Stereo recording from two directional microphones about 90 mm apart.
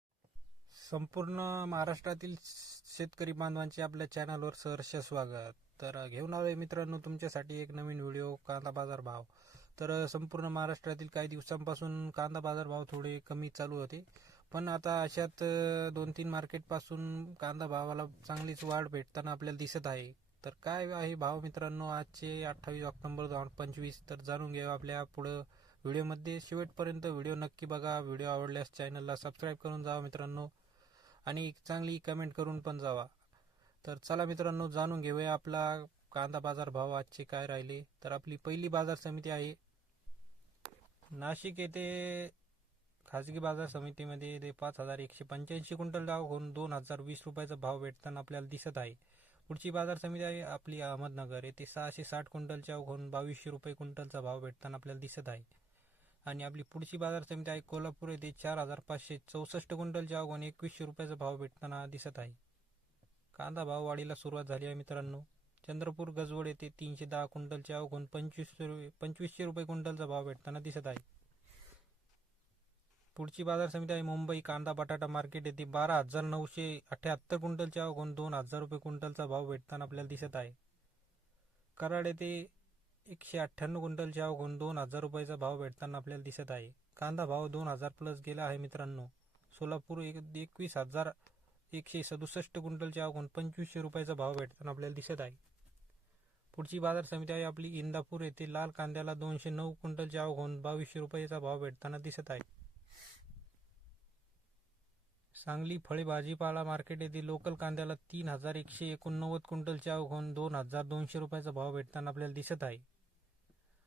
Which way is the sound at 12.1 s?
40° right (ahead or behind).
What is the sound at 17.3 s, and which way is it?
Speech, 50° right (ahead or behind).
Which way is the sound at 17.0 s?
25° right (ahead or behind).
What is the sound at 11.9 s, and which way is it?
A man's voice, 25° right (ahead or behind).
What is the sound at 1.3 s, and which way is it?
Speech, 30° right (ahead or behind).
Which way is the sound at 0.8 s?
40° right (ahead or behind).